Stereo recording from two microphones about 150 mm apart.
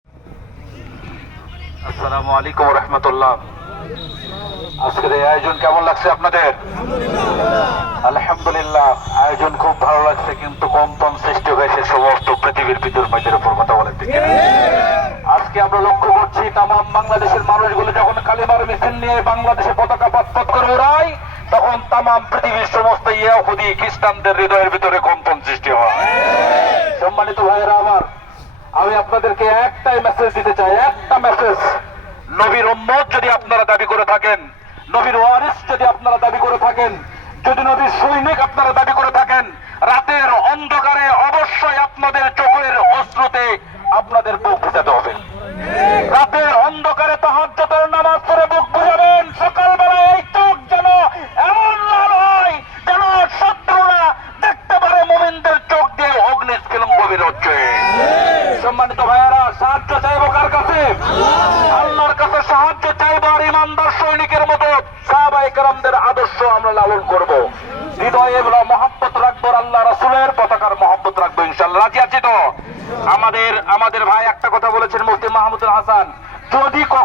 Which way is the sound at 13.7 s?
30° left (ahead or behind).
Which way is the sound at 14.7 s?
20° left (ahead or behind).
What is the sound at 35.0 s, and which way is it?
A man's voice, 35° left (ahead or behind).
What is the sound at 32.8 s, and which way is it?
A man's voice, 5° left (ahead or behind).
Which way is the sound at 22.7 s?
25° left (ahead or behind).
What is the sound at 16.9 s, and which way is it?
Speech, 5° left (ahead or behind).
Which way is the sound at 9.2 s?
45° left (ahead or behind).